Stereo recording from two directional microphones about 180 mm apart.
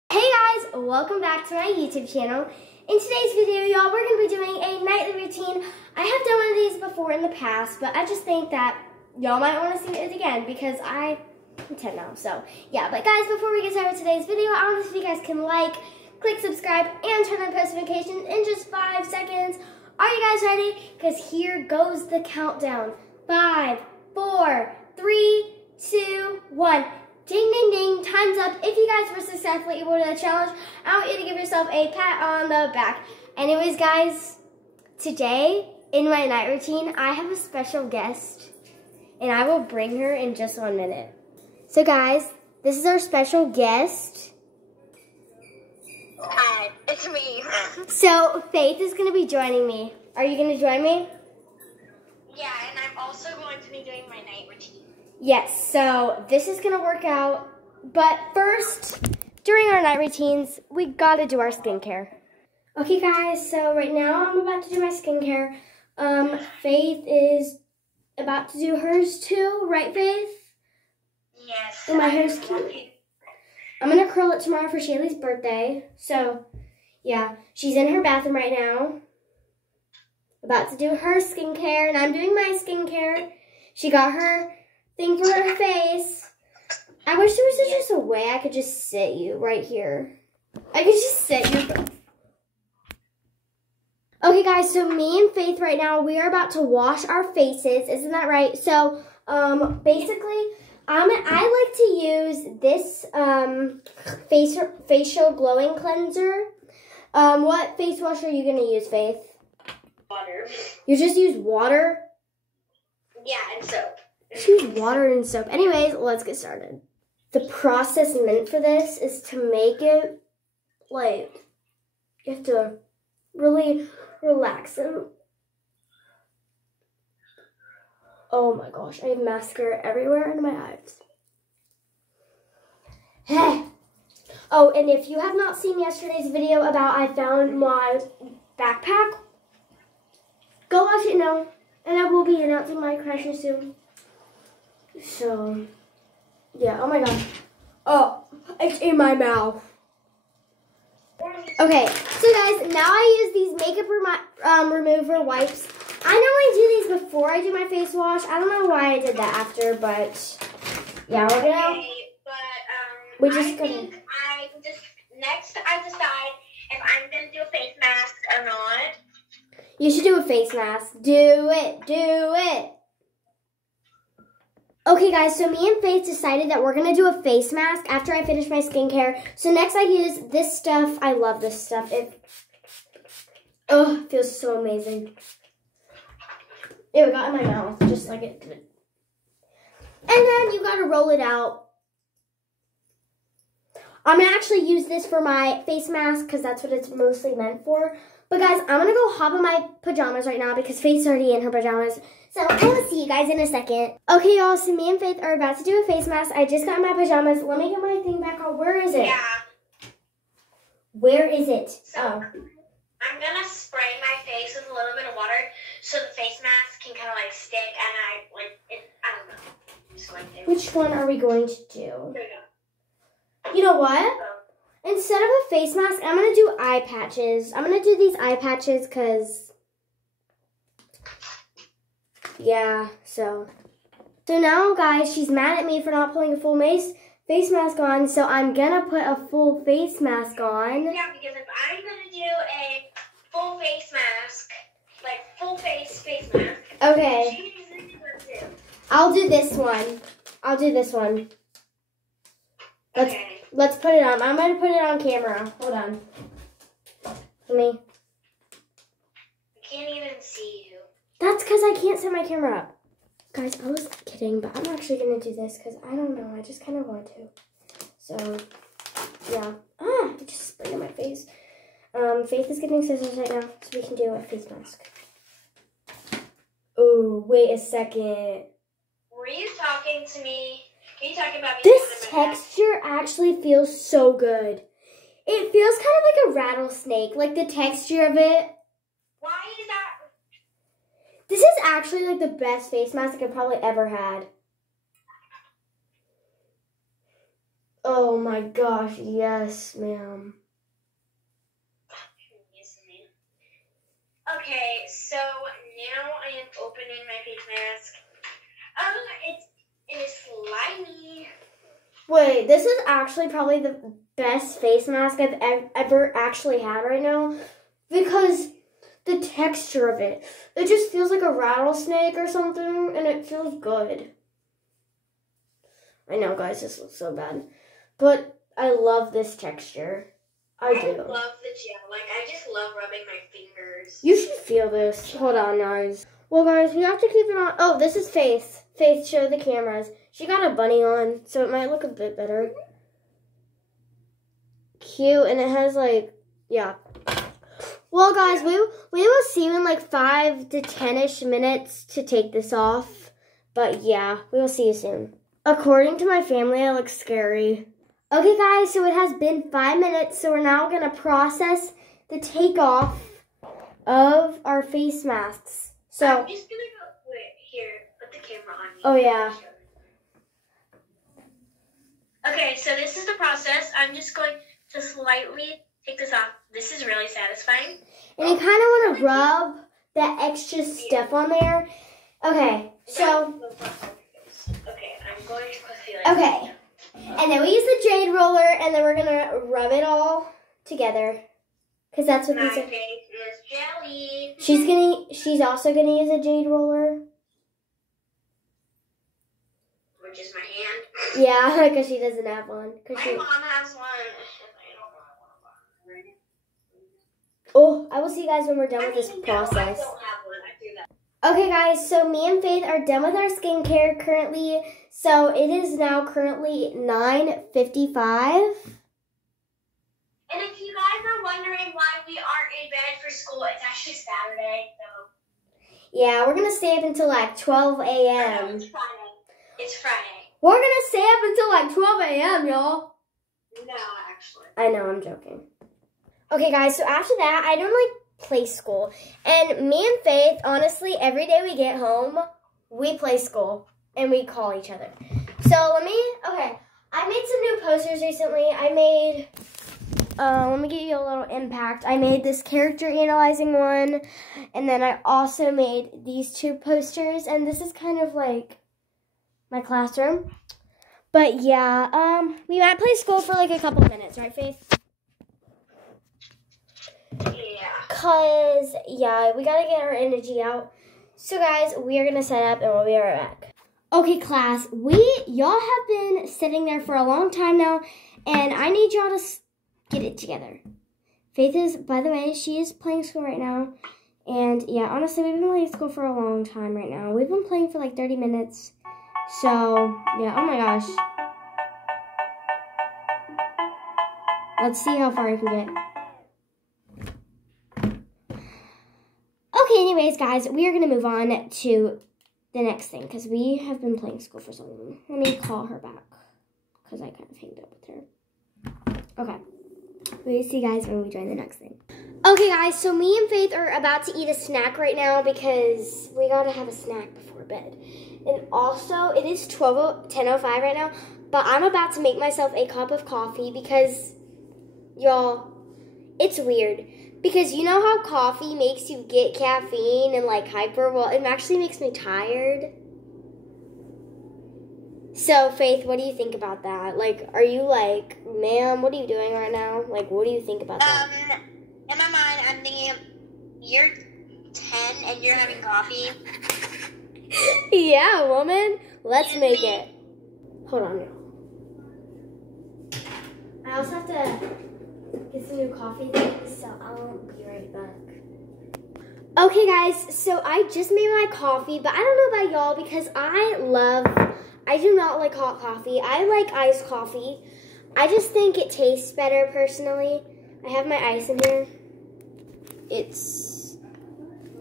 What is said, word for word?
Hey guys, welcome back to my YouTube channel. In today's video, y'all, we're going to be doing a nightly routine. I have done one of these before in the past, but I just think that y'all might want to see it again because I am ten now. So yeah, but guys, before we get started with today's video, I want to see if you guys can like, click subscribe, and turn on post notifications in just five seconds. Are you guys ready? Because here goes the countdown. Five, four, three, two, one. Ding, ding, ding. Time's up. If you guys were successfully able to do the challenge, I want you to give yourself a pat on the back. Anyways, guys, today in my night routine, I have a special guest, and I will bring her in just one minute. So, guys, this is our special guest. Hi, it's me. So, Faith is going to be joining me. Are you going to join me? Yeah, and I'm also going to be doing my night routine. Yes, so this is going to work out. But first, during our night routines, we got to do our skincare. Okay, guys, so right now I'm about to do my skincare. Um, Faith is about to do hers too, right, Faith? Yes. And my hair's cute. I'm going to curl it tomorrow for Shaylee's birthday. So, yeah, she's in her bathroom right now. About to do her skincare, and I'm doing my skincare. She got her thing for her face. I wish there was just a way I could just sit you right here. I could just sit you. Okay, guys, so me and Faith right now, we are about to wash our faces. Isn't that right? So, um, basically, um, I like to use this um, face, facial glowing cleanser. Um, what face wash are you going to use, Faith? Water. You just use water? Yeah, and soap. Just use water and soap. Anyways, let's get started. The process meant for this is to make it, like, you have to really relax them. Oh my gosh, I have mascara everywhere in my eyes. Hey. Oh, and if you have not seen yesterday's video about I found my backpack, go watch it now, and I will be announcing my collection soon. So, yeah, oh my gosh. Oh, it's in my mouth. Okay, so guys, now I use these makeup um, remover wipes. I normally do these before I do my face wash. I don't know why I did that after, but yeah, we're gonna. Okay, but um, we just I gonna, think I just next I decide if I'm gonna do a face mask or not. You should do a face mask. Do it. Do it. Okay, guys, so me and Faith decided that we're going to do a face mask after I finish my skincare. So next I use this stuff. I love this stuff. It, oh, it feels so amazing. It got in my mouth just like it did. And then you got to roll it out. I'm going to actually use this for my face mask because that's what it's mostly meant for. But guys, I'm going to go hop in my pajamas right now because Faith's already in her pajamas. So I will see you guys in a second. Okay, y'all, so me and Faith are about to do a face mask. I just got in my pajamas. Let me get my thing back on. Where is it? Yeah. Where is it? So, oh. I'm going to spray my face with a little bit of water so the face mask can kind of like stick and I, like, it, I don't know. Just going to. Which one are we going to do? There you go. You know what? Oh. Instead of a face mask, I'm going to do eye patches. I'm going to do these eye patches because, yeah, so. So now, guys, she's mad at me for not putting a full face, face mask on, so I'm going to put a full face mask on. Yeah, because if I'm going to do a full face mask, like full face face mask, okay. She's going to do it too. I'll do this one. I'll do this one. Let's, okay. Let's put it on. I'm going to put it on camera. Hold on. Let me. I can't even see you. That's because I can't set my camera up. Guys, I was kidding, but I'm actually going to do this because I don't know. I just kind of want to. So, yeah. Ah, it just sprayed in my face. Um, Faith is getting scissors right now so we can do a face mask. Oh, wait a second. Were you talking to me? Are you talking about me? This texture actually feels so good. It feels kind of like a rattlesnake, like the texture of it. Why is that? This is actually like the best face mask I've probably ever had. Oh my gosh, yes, ma'am. Okay, so now I am opening my face mask. Um, it's, it is slimy. Wait, this is actually probably the best face mask I've ev- ever actually had right now. Because the texture of it, it just feels like a rattlesnake or something, and it feels good. I know, guys, this looks so bad. But I love this texture. I, I do. I love the gel. Like, I just love rubbing my fingers. You should feel this. Hold on, guys. Well, guys, we have to keep it on. Oh, this is Faith. Faith, show the cameras. She got a bunny on, so it might look a bit better. Cute, and it has, like, yeah. Well, guys, we, we will see you in, like, five to ten-ish minutes to take this off. But, yeah, we will see you soon. According to my family, I look scary. Okay, guys, so it has been five minutes, so we're now going to process the takeoff of our face masks. So I'm just going to go, wait, here, put the camera on me. Oh, yeah. Okay, so this is the process. I'm just going to slightly take this off. This is really satisfying. And you kind of want to rub that extra stuff on there. Okay, so. Okay, I'm going to quickly like Okay. And then we use the jade roller, and then we're going to rub it all together. Because that's what My these are. My face is jelly. She's gonna, she's also going to use a jade roller. Which is my hand. Yeah, because she doesn't have one. My she... mom has one. I don't want one. Oh, I will see you guys when we're done I with this no, process. I don't have one. I do that. Okay, guys, so me and Faith are done with our skincare currently. So it is now currently nine fifty-five. And if you guys are wondering why we aren't in bed for school, it's actually Saturday. So. Yeah, we're going to stay up until like twelve a m Oh, no, it's Friday. It's Friday. We're going to stay up until like twelve a m, y'all. No, actually. I know, I'm joking. Okay, guys, so after that, I don't like play school. And me and Faith, honestly, every day we get home, we play school. And we call each other. So let me, okay, I made some new posters recently. I made, uh, let me give you a little impact. I made this character analyzing one. And then I also made these two posters. And this is kind of like my classroom. But yeah, um, we might play school for like a couple minutes, right, Faith? Yeah. Cause, yeah, we gotta get our energy out. So guys, we are gonna set up and we'll be right back. Okay, class, we, y'all have been sitting there for a long time now, and I need y'all to get it together. Faith is, by the way, she is playing school right now, and yeah, honestly, we've been playing school for a long time right now. We've been playing for like thirty minutes, so, yeah, oh my gosh. Let's see how far I can get. Okay, anyways, guys, we are going to move on to the next thing, because we have been playing school for so long. Let me call her back, because I kind of hanged up with her. Okay. We'll see you guys when we join the next thing. Okay, guys, so me and Faith are about to eat a snack right now, because we got to have a snack before bed. And also, it is ten oh five right now, but I'm about to make myself a cup of coffee, because, y'all, it's weird. Because you know how coffee makes you get caffeine and like hyper? Well, it actually makes me tired. So, Faith, what do you think about that? Like, are you like, ma'am, what are you doing right now? Like, what do you think about that? Um, in my mind, I'm thinking, you're ten and you're having coffee. Yeah, woman. Let's and make me. it. Hold on now. I also have to get some new coffee things, so I'll be right back. Okay, guys, so I just made my coffee, but I don't know about y'all because I love, I do not like hot coffee. I like iced coffee. I just think it tastes better, personally. I have my ice in here. It's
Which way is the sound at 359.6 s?
15° right (ahead or behind).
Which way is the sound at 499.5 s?
5° left (ahead or behind).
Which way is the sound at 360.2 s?
Centre (ahead or behind).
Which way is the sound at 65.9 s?
Centre (ahead or behind).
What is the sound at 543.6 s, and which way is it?
A woman's voice, 25° left (ahead or behind).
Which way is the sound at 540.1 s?
10° right (ahead or behind).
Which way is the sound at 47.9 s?
10° right (ahead or behind).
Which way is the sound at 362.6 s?
Centre (ahead or behind).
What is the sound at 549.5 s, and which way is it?
A woman's voice, 35° left (ahead or behind).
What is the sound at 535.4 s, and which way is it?
A woman's voice, 20° left (ahead or behind).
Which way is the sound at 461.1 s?
35° right (ahead or behind).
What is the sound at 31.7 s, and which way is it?
A woman's voice, 5° right (ahead or behind).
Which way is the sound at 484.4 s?
5° left (ahead or behind).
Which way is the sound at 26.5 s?
5° right (ahead or behind).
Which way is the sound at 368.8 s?
5° right (ahead or behind).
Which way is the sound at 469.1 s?
25° right (ahead or behind).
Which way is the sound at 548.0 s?
15° left (ahead or behind).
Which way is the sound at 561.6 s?
Centre (ahead or behind).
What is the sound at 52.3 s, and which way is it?
A woman's voice, centre (ahead or behind).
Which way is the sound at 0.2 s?
Centre (ahead or behind).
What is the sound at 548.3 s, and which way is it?
Speech, 5° right (ahead or behind).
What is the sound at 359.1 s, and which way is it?
A woman's voice, centre (ahead or behind).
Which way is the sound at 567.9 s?
20° right (ahead or behind).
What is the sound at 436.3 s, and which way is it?
A woman's voice, 15° right (ahead or behind).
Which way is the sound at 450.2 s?
10° right (ahead or behind).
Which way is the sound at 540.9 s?
20° left (ahead or behind).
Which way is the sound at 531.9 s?
25° right (ahead or behind).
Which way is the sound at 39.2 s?
5° right (ahead or behind).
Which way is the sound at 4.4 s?
5° right (ahead or behind).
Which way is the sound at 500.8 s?
5° left (ahead or behind).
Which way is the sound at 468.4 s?
Centre (ahead or behind).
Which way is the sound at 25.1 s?
5° right (ahead or behind).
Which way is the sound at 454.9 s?
15° left (ahead or behind).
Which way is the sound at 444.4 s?
10° right (ahead or behind).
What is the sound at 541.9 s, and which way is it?
A woman's voice, 40° left (ahead or behind).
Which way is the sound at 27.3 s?
5° right (ahead or behind).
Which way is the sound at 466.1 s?
35° left (ahead or behind).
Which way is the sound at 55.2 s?
10° right (ahead or behind).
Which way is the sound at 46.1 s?
25° left (ahead or behind).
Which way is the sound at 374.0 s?
10° left (ahead or behind).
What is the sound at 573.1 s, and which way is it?
A woman's voice, 20° right (ahead or behind).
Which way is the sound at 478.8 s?
Centre (ahead or behind).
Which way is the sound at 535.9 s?
Centre (ahead or behind).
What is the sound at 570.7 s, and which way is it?
A woman's voice, 10° right (ahead or behind).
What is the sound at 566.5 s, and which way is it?
A woman's voice, 5° right (ahead or behind).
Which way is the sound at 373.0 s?
45° left (ahead or behind).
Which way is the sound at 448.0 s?
15° right (ahead or behind).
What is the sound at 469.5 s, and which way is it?
A child's voice, 5° right (ahead or behind).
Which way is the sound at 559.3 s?
10° right (ahead or behind).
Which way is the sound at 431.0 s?
10° right (ahead or behind).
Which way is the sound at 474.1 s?
5° left (ahead or behind).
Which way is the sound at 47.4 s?
Centre (ahead or behind).